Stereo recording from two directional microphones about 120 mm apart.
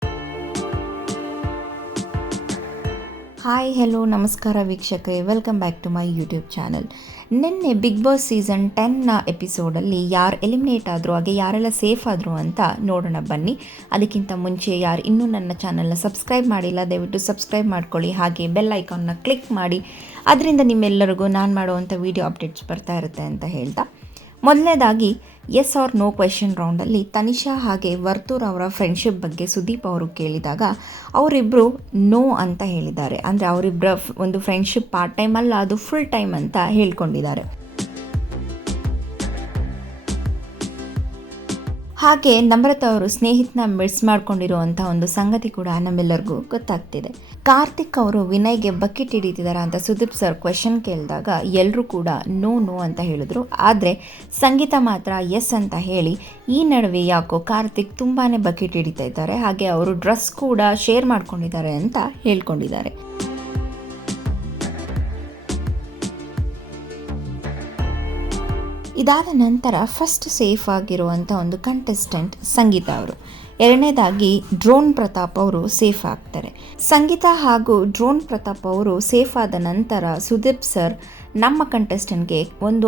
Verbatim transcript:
Hi hello ನಮಸ್ಕಾರ ವೀಕ್ಷಕರೇ, welcome back to my YouTube channel. ನಿನ್ನೆ ಬಿಗ್ ಬಾಸ್ ಸೀಸನ್ ಟೆನ್ನ ಎಪಿಸೋಡಲ್ಲಿ ಯಾರು ಎಲಿಮಿನೇಟ್ ಆದರೂ ಹಾಗೆ ಯಾರೆಲ್ಲ ಸೇಫ್ ಆದರು ಅಂತ ನೋಡೋಣ ಬನ್ನಿ. ಅದಕ್ಕಿಂತ ಮುಂಚೆ ಯಾರು ಇನ್ನೂ ನನ್ನ ಚಾನಲ್ನ ಸಬ್ಸ್ಕ್ರೈಬ್ ಮಾಡಿಲ್ಲ ದಯವಿಟ್ಟು ಸಬ್ಸ್ಕ್ರೈಬ್ ಮಾಡ್ಕೊಳ್ಳಿ, ಹಾಗೆ ಬೆಲ್ ಐಕಾನ್ನ ಕ್ಲಿಕ್ ಮಾಡಿ. ಅದರಿಂದ ನಿಮ್ಮೆಲ್ಲರಿಗೂ ನಾನು ಮಾಡುವಂಥ ವೀಡಿಯೋ ಅಪ್ಡೇಟ್ಸ್ ಬರ್ತಾ ಇರುತ್ತೆ ಅಂತ ಹೇಳ್ತಾ, ಮೊದಲನೇದಾಗಿ S R no question ರೌಂಡಲ್ಲಿ Tanisha ಹಾಗೆ ವರ್ತೂರ್ ಅವರ ಫ್ರೆಂಡ್ಶಿಪ್ ಬಗ್ಗೆ ಸುದೀಪ್ ಅವರು ಕೇಳಿದಾಗ ಅವರಿಬ್ಬರು ನೋ ಅಂತ ಹೇಳಿದ್ದಾರೆ. ಅಂದರೆ ಅವರಿಬ್ಬರ ಒಂದು ಫ್ರೆಂಡ್ಶಿಪ್ ಪಾರ್ಟ್ ಟೈಮ್ ಅಲ್ಲ, ಅದು ಫುಲ್ ಟೈಮ್ ಅಂತ ಹೇಳ್ಕೊಂಡಿದ್ದಾರೆ. ಹಾಗೆ ನಮ್ರತಾ ಅವರು ಸ್ನೇಹಿತನ ಮಿಸ್ ಮಾಡ್ಕೊಂಡಿರುವಂಥ ಒಂದು ಸಂಗತಿ ಕೂಡ ನಮ್ಮೆಲ್ಲರಿಗೂ ಗೊತ್ತಾಗ್ತಿದೆ. ಕಾರ್ತಿಕ್ ಅವರು ವಿನಯ್ಗೆ ಬಕೆಟ್ ಹಿಡಿತಿದ್ದಾರೆ ಅಂತ ಸುದೀಪ್ ಸರ್ ಕ್ವೆಶನ್ ಕೇಳಿದಾಗ ಎಲ್ಲರೂ ಕೂಡ ನೋ ನೋ ಅಂತ ಹೇಳಿದ್ರು. ಆದರೆ ಸಂಗೀತ ಮಾತ್ರ ಎಸ್ ಅಂತ ಹೇಳಿ, ಈ ನಡುವೆ ಯಾಕೋ ಕಾರ್ತಿಕ್ ತುಂಬಾ ಬಕೆಟ್ ಹಿಡಿತಾ ಇದ್ದಾರೆ, ಹಾಗೆ ಅವರು ಡ್ರೆಸ್ ಕೂಡ ಶೇರ್ ಮಾಡ್ಕೊಂಡಿದ್ದಾರೆ ಅಂತ ಹೇಳ್ಕೊಂಡಿದ್ದಾರೆ. ಇದಾದ ನಂತರ ಫಸ್ಟ್ ಸೇಫ್ ಆಗಿರುವಂಥ ಒಂದು ಕಂಟೆಸ್ಟೆಂಟ್ ಸಂಗೀತ ಅವರು. ಎರಡನೇದಾಗಿ ಡ್ರೋನ್ ಪ್ರತಾಪ್ ಅವರು ಸೇಫ್ ಆಗ್ತಾರೆ. ಸಂಗೀತ ಹಾಗೂ ಡ್ರೋನ್ ಪ್ರತಾಪ್ ಅವರು ಸೇಫ್ ಆದ ನಂತರ ಸುದೀಪ್ ಸರ್ ನಮ್ಮ ಕಂಟೆಸ್ಟೆಂಟ್ಗೆ ಒಂದು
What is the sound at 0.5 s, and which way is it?
Music, centre (ahead or behind).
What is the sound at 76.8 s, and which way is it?
A woman's voice, 25° right (ahead or behind).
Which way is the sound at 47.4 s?
25° right (ahead or behind).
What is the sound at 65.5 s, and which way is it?
Music, centre (ahead or behind).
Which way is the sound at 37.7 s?
Centre (ahead or behind).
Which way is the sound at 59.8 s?
Centre (ahead or behind).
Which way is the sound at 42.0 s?
30° right (ahead or behind).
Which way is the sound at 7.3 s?
25° right (ahead or behind).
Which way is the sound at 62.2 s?
40° right (ahead or behind).